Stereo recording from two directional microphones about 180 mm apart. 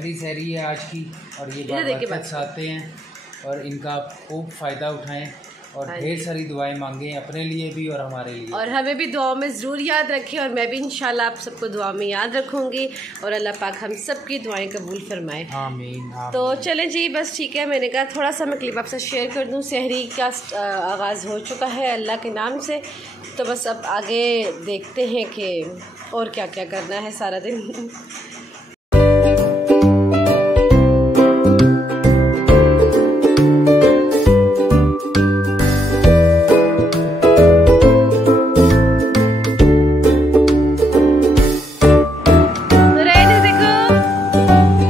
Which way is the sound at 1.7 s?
5° right (ahead or behind).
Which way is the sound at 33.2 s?
Centre (ahead or behind).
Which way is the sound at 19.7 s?
5° left (ahead or behind).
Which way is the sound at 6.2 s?
Centre (ahead or behind).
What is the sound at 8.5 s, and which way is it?
Speech, 5° right (ahead or behind).